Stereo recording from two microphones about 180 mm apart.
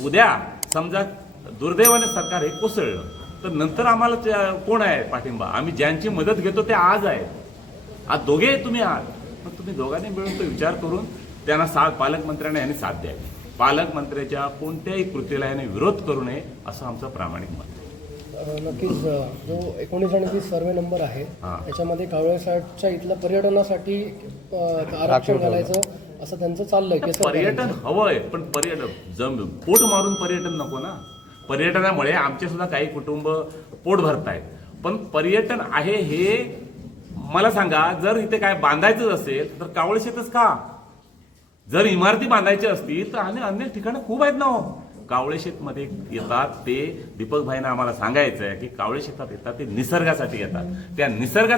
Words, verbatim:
उद्या समजा दुर्दैवाने सरकार हे कोसळलं तर नंतर आम्हाला कोण आहे पाठिंबा? आम्ही ज्यांची मदत घेतो ते आज आहेत, आज दोघे तुम्ही आहात. मग तुम्ही दोघांनी मिळून तो विचार करून त्यांना साथ पालकमंत्र्यांना यांनी साथ द्यावी. पालकमंत्र्याच्या कोणत्याही कृतीला याने विरोध करू नये असं आमचं प्रामाणिक मत आहे. नक्कीच जो एकोणीस आणि वीस सर्वे नंबर आहे त्याच्यामध्ये कावळेसाठच्या इथल्या पर्यटनासाठी आरक्षण घालायचं असं त्यांचं चाललंय. पर्यटन हवंय पण पर्यटन जम पोट मारून पर्यटन नको ना. पर्यटनामुळे आमचे सुद्धा काही कुटुंब पोट भरतायत, पण पर्यटन आहे हे मला सांगा. जर इथे काय बांधायचं असेल तर कावळे शेतच का? जर इमारती बांधायच्या असतील तर अन्य अन्य ठिकाणं खूप आहेत ना. कावळे शेतमध्ये येतात ते दीपक भाईंना आम्हाला सांगायचं आहे की कावळे शेतात येतात ते निसर्गासाठी येतात. त्या निसर्गात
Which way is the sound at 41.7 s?
5° left (ahead or behind).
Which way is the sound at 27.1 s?
5° left (ahead or behind).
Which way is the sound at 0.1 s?
5° left (ahead or behind).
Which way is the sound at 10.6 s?
10° left (ahead or behind).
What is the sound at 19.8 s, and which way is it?
Speech, 45° right (ahead or behind).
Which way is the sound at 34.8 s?
5° left (ahead or behind).